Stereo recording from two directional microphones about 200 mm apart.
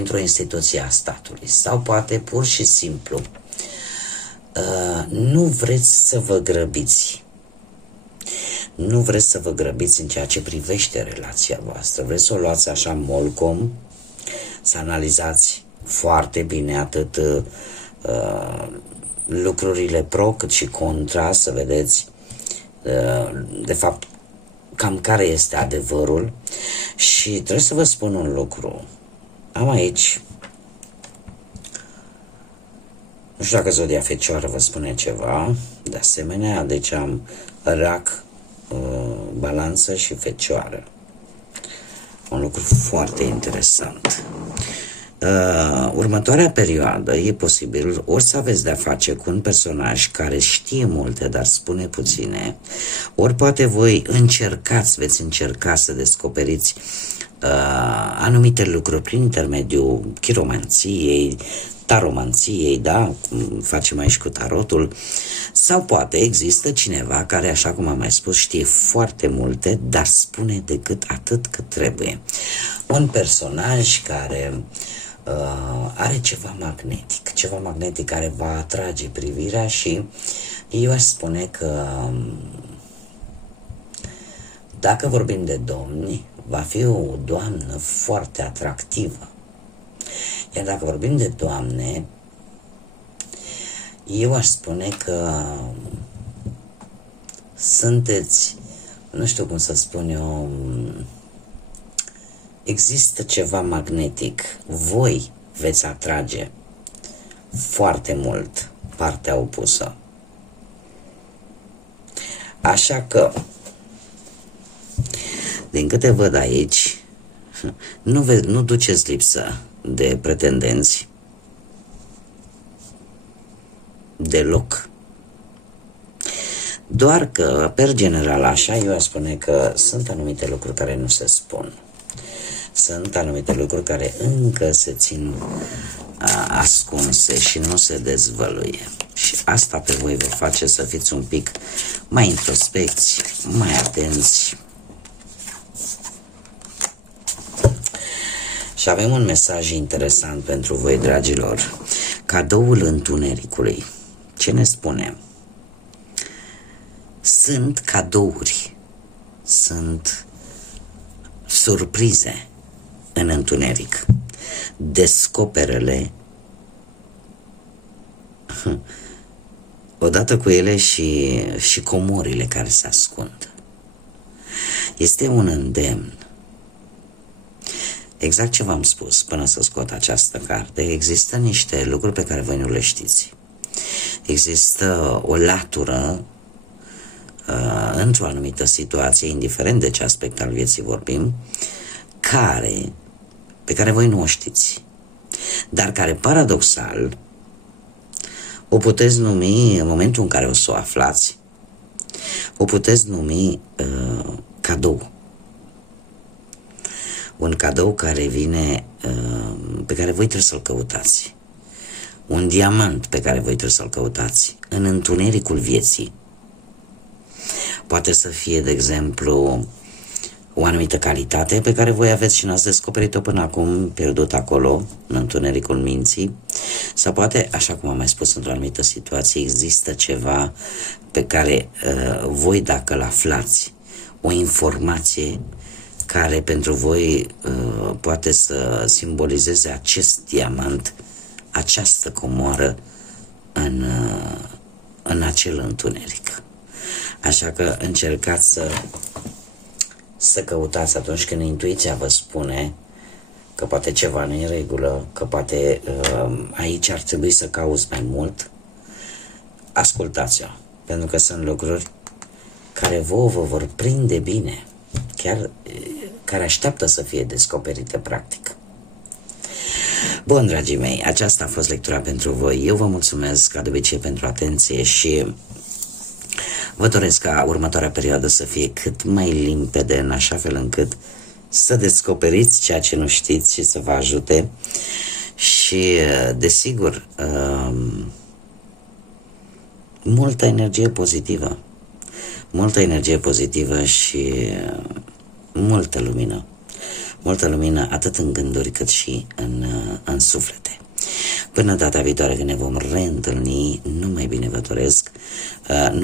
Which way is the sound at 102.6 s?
30° right (ahead or behind).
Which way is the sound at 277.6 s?
50° right (ahead or behind).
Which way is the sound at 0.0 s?
25° right (ahead or behind).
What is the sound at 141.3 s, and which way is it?
Speech, 45° right (ahead or behind).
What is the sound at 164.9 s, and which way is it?
Speech, 40° right (ahead or behind).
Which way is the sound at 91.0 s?
35° right (ahead or behind).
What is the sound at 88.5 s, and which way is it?
Speech, 30° right (ahead or behind).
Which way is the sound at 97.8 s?
30° right (ahead or behind).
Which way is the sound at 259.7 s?
35° right (ahead or behind).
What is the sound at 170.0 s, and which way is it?
Speech, 45° right (ahead or behind).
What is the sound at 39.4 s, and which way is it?
Speech, 30° right (ahead or behind).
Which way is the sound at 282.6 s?
35° right (ahead or behind).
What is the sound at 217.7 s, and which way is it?
Speech, 45° right (ahead or behind).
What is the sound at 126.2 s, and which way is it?
Speech, 40° right (ahead or behind).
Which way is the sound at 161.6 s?
50° right (ahead or behind).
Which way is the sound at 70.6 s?
45° right (ahead or behind).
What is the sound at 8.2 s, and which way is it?
Speech, 35° right (ahead or behind).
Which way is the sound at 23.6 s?
30° right (ahead or behind).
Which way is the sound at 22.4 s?
30° right (ahead or behind).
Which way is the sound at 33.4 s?
30° right (ahead or behind).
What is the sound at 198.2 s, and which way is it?
Speech, 45° right (ahead or behind).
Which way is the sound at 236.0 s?
45° right (ahead or behind).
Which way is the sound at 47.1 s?
45° right (ahead or behind).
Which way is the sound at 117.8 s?
40° right (ahead or behind).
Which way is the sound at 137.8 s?
45° right (ahead or behind).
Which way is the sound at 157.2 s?
45° right (ahead or behind).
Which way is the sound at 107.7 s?
35° right (ahead or behind).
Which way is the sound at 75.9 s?
35° right (ahead or behind).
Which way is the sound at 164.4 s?
40° right (ahead or behind).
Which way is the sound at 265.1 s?
30° right (ahead or behind).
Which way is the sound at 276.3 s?
45° right (ahead or behind).